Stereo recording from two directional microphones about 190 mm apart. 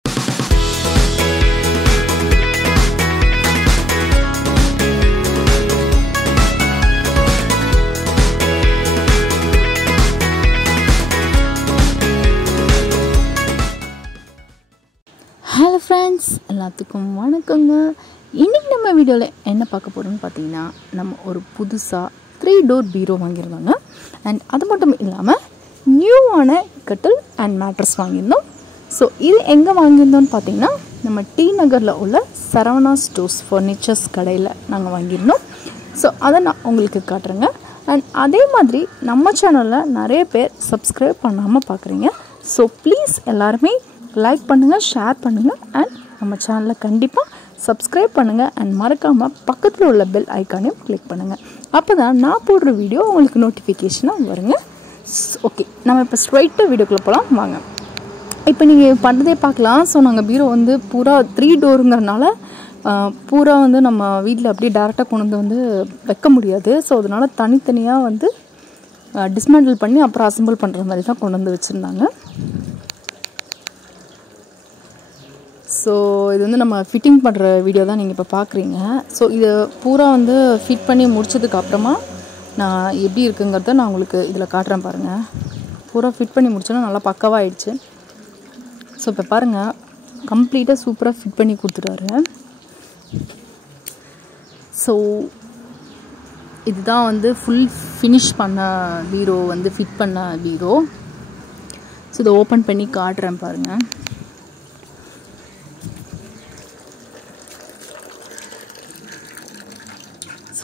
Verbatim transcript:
Hello friends, எல்லாத்துக்கும் வணக்கங்க. இன்றைக்கி நம்ம வீடியோவில் என்ன பார்க்க போகிறோம்னு பார்த்தீங்கன்னா, நம்ம ஒரு புதுசாக த்ரீ டோர் பீரோ வாங்கியிருந்தோங்க. அண்ட் அது மட்டும் இல்லாமல் நியூவான கட்டில் அண்ட் மேட்ரஸ் வாங்கியிருந்தோம். ஸோ இது எங்கே வாங்கியிருந்தோம்னு பார்த்தீங்கன்னா, நம்ம டி நகரில் உள்ள சரவணா ஸ்டோர்ஸ் ஃபர்னிச்சர்ஸ் கடையில் நாங்கள் வாங்கியிருந்தோம். ஸோ அதை நான் உங்களுக்கு காட்டுறேங்க. அண்ட் அதே மாதிரி நம்ம சேனலில் நிறைய பேர் சப்ஸ்கிரைப் பண்ணாமல் பார்க்குறீங்க. ஸோ ப்ளீஸ் எல்லாருமே லைக் பண்ணுங்கள், ஷேர் பண்ணுங்கள், அண்ட் நம்ம சேனலை கண்டிப்பாக சப்ஸ்கிரைப் பண்ணுங்கள். அண்ட் மறக்காமல் பக்கத்தில் உள்ள பெல் ஐக்கானையும் கிளிக் பண்ணுங்கள். அப்போ தான் நான் போடுற வீடியோ உங்களுக்கு நோட்டிஃபிகேஷனாக வருங்க. ஓகே, நம்ம இப்போ ஸ்ட்ரைட்டாக வீடியோக்குள்ளே போகலாம் வாங்க. இப்போ நீங்கள் பண்ணுறதே பார்க்கலாம். ஸோ நாங்கள் பீரோ வந்து பூரா த்ரீ டோருங்கிறதுனால பூரா வந்து நம்ம வீட்டில் அப்படியே டேரெக்டாக கொண்டு வந்து வந்து வைக்க முடியாது. ஸோ அதனால் தனித்தனியாக வந்து டிஸ்மேண்டில் பண்ணி அப்புறம் அசம்பிள் பண்ணுற மாதிரி தான் கொண்டு வந்து வச்சுருந்தாங்க. ஸோ இது வந்து நம்ம ஃபிட்டிங் பண்ணுற வீடியோ தான் நீங்கள் இப்போ பார்க்குறீங்க. ஸோ இது பூரா வந்து ஃபிட் பண்ணி முடிச்சதுக்கு அப்புறமா நான் எப்படி இருக்குங்கிறத நான் உங்களுக்கு இதில் காட்டுறேன் பாருங்கள். பூரா ஃபிட் பண்ணி முடிச்சோன்னா நல்லா பக்காவாக ஆயிடுச்சு. ஸோ இப்போ பாருங்கள், கம்ப்ளீட்டாக சூப்பராக ஃபிட் பண்ணி கொடுத்துட்டாரு. ஸோ இதுதான் வந்து ஃபுல் ஃபினிஷ் பண்ண பீரோ, வந்து ஃபிட் பண்ண பீரோ. ஸோ இதை ஓப்பன் பண்ணி காட்டுறேன் பாருங்கள்.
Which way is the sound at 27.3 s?
20° left (ahead or behind).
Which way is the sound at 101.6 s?
15° left (ahead or behind).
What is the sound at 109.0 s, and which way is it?
Water, 60° left (ahead or behind).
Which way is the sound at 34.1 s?
30° left (ahead or behind).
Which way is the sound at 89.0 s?
5° left (ahead or behind).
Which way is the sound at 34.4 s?
20° left (ahead or behind).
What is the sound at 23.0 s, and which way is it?
A woman's voice, 20° left (ahead or behind).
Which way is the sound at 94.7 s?
15° left (ahead or behind).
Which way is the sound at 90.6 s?
15° left (ahead or behind).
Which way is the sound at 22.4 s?
20° left (ahead or behind).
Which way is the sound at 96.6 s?
15° left (ahead or behind).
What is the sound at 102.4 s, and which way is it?
Speech, 30° left (ahead or behind).